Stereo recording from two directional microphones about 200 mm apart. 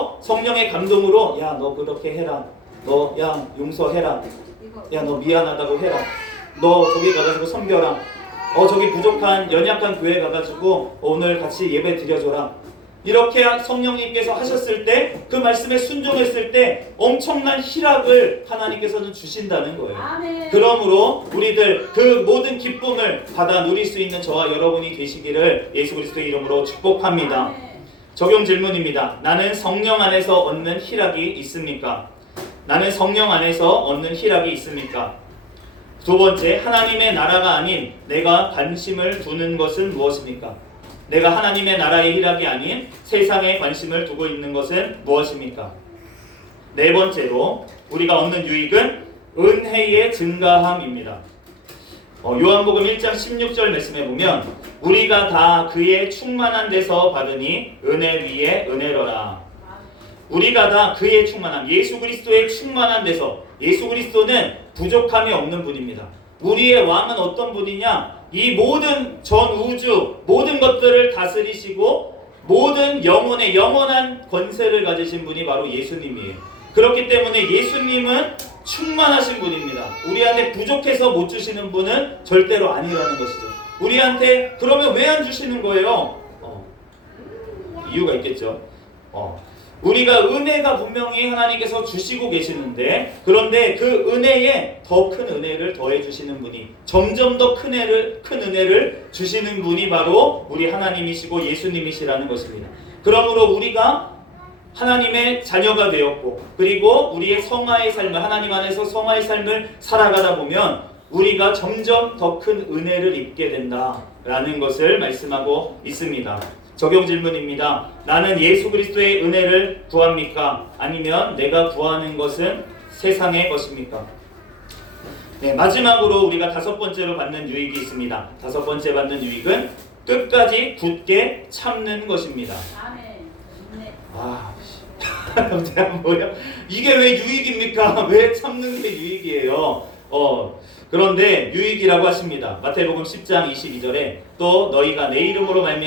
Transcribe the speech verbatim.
성령의 감동으로 야 너 그렇게 해라, 너 야 용서해라, 야 너 미안하다고 해라, 너 저기 가가지고 섬겨라, 어 저기 부족한 연약한 교회 가가지고 오늘 같이 예배 드려줘라. 이렇게 성령님께서 하셨을 때, 그 말씀에 순종했을 때 엄청난 희락을 하나님께서는 주신다는 거예요. 아멘. 그러므로 우리들 그 모든 기쁨을 받아 누릴 수 있는 저와 여러분이 되시기를 예수 그리스도의 이름으로 축복합니다. 아멘. 적용 질문입니다. 나는 성령 안에서 얻는 희락이 있습니까? 나는 성령 안에서 얻는 희락이 있습니까? 두 번째, 하나님의 나라가 아닌 내가 관심을 두는 것은 무엇입니까? 내가 하나님의 나라의 희락이 아닌 세상에 관심을 두고 있는 것은 무엇입니까? 네 번째로 우리가 얻는 유익은 은혜의 증가함입니다. 어, 요한복음 일 장 십육 절 말씀에 보면 우리가 다 그의 충만한 데서 받으니 은혜 위에 은혜로라. 우리가 다 그의 충만함, 예수 그리스도의 충만한 데서, 예수 그리스도는 부족함이 없는 분입니다. 우리의 왕은 어떤 분이냐? 이 모든 전 우주 모든 것들을 다스리시고 모든 영혼의 영원한 권세를 가지신 분이 바로 예수님이에요. 그렇기 때문에 예수님은 충만하신 분입니다. 우리한테 부족해서 못 주시는 분은 절대로 아니라는 것이죠. 우리한테 그러면 왜 안 주시는 거예요? 어, 이유가 있겠죠. 어, 우리가 은혜가 분명히 하나님께서 주시고 계시는데, 그런데 그 은혜에 더 큰 은혜를 더해 주시는 분이, 점점 더 큰 은혜를, 큰 은혜를 주시는 분이 바로 우리 하나님이시고 예수님이시라는 것입니다. 그러므로 우리가 하나님의 자녀가 되었고, 그리고 우리의 성화의 삶을, 하나님 안에서 성화의 삶을 살아가다 보면 우리가 점점 더 큰 은혜를 입게 된다라는 것을 말씀하고 있습니다. 적용 질문입니다. 나는 예수 그리스도의 은혜를 구합니까? 아니면 내가 구하는 것은 세상의 것입니까? 네, 마지막으로 우리가 다섯 번째로 받는 유익이 있습니다. 다섯 번째 받는 유익은 끝까지 굳게 참는 것입니다. 아, 뭐야? 이게 왜 유익입니까? 왜 참는 게 유익이에요? 어. 그런데 유익이라고 하십니다. 마태복음 십 장 이십이 절에 또 너희가 내 이름으로 말미암아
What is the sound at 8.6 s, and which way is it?
A man's voice, 25° left (ahead or behind).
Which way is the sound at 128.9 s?
25° left (ahead or behind).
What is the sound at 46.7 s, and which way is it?
Speech, 25° left (ahead or behind).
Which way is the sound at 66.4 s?
25° left (ahead or behind).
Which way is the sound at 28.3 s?
25° left (ahead or behind).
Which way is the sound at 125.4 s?
25° left (ahead or behind).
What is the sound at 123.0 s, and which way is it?
A man's voice, 25° left (ahead or behind).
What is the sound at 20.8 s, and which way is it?
A man's voice, 25° left (ahead or behind).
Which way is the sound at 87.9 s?
25° left (ahead or behind).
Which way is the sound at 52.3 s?
25° left (ahead or behind).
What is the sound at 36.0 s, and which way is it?
A man's voice, 25° left (ahead or behind).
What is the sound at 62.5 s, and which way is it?
A man's voice, 25° left (ahead or behind).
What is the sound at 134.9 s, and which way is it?
Speech, 25° left (ahead or behind).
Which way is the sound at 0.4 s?
25° left (ahead or behind).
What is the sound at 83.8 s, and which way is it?
A man's voice, 25° left (ahead or behind).